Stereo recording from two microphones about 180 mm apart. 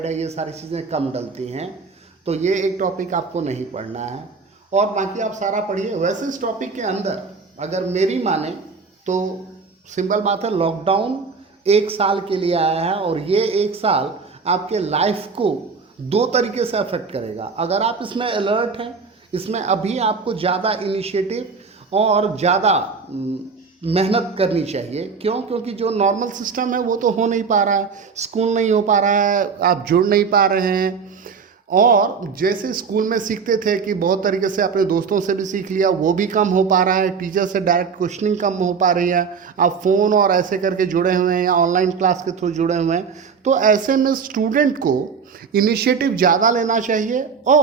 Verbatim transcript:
ये सारी चीज़ें कम डलती हैं, तो ये एक टॉपिक आपको नहीं पढ़ना है और बाकी आप सारा पढ़िए। वैसे इस टॉपिक के अंदर अगर मेरी माने तो सिंपल बात है, लॉकडाउन एक साल के लिए आया है और ये एक साल आपके लाइफ को दो तरीके से अफेक्ट करेगा। अगर आप इसमें अलर्ट हैं, इसमें अभी आपको ज़्यादा इनिशिएटिव और ज़्यादा मेहनत करनी चाहिए। क्यों? क्योंकि जो नॉर्मल सिस्टम है वो तो हो नहीं पा रहा है, स्कूल नहीं हो पा रहा है, आप जुड़ नहीं पा रहे हैं। और जैसे स्कूल में सीखते थे कि बहुत तरीके से अपने दोस्तों से भी सीख लिया, वो भी कम हो पा रहा है। टीचर से डायरेक्ट क्वेश्चनिंग कम हो पा रही है। आप फ़ोन और ऐसे करके जुड़े हुए हैं या ऑनलाइन क्लास के थ्रू जुड़े हुए हैं। तो ऐसे में स्टूडेंट को इनिशिएटिव ज़्यादा लेना चाहिए और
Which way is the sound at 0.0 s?
40° right (ahead or behind).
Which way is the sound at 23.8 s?
35° right (ahead or behind).